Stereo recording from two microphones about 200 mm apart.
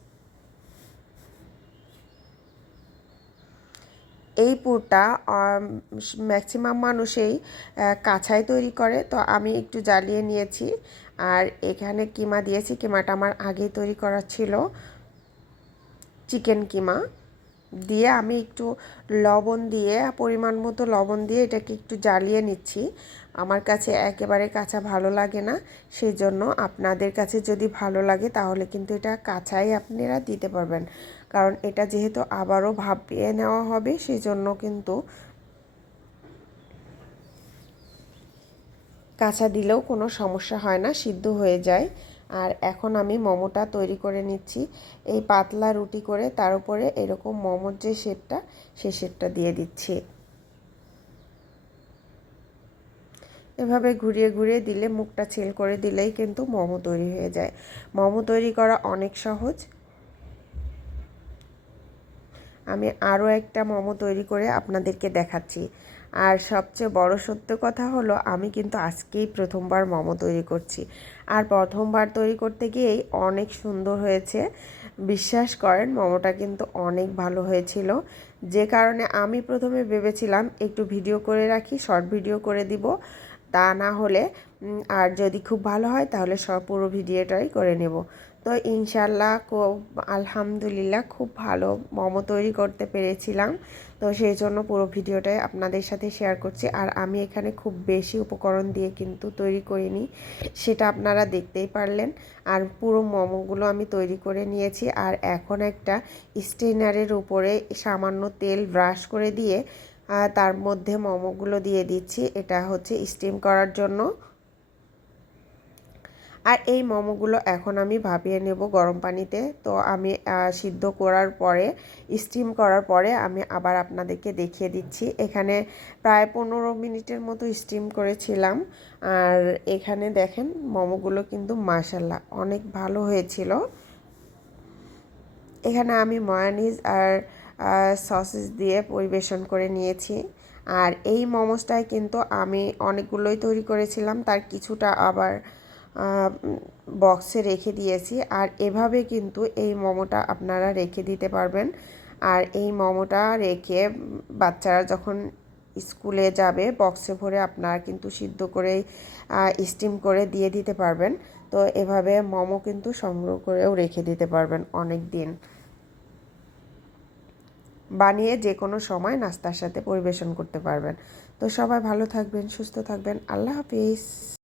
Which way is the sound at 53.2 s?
15° left (ahead or behind).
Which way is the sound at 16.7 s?
20° left (ahead or behind).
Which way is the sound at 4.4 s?
15° left (ahead or behind).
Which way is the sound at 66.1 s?
15° left (ahead or behind).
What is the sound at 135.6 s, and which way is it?
Speech, 15° left (ahead or behind).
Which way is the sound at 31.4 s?
10° left (ahead or behind).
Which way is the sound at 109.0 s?
15° left (ahead or behind).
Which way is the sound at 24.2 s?
10° left (ahead or behind).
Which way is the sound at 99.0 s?
10° left (ahead or behind).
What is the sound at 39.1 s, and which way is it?
A woman's voice, 20° left (ahead or behind).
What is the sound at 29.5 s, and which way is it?
A woman's voice, 10° left (ahead or behind).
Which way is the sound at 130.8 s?
20° left (ahead or behind).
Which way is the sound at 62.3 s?
10° left (ahead or behind).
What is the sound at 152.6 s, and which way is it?
A woman's voice, 15° left (ahead or behind).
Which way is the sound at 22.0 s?
20° left (ahead or behind).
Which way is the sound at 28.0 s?
10° left (ahead or behind).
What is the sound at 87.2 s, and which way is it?
A woman's voice, 10° left (ahead or behind).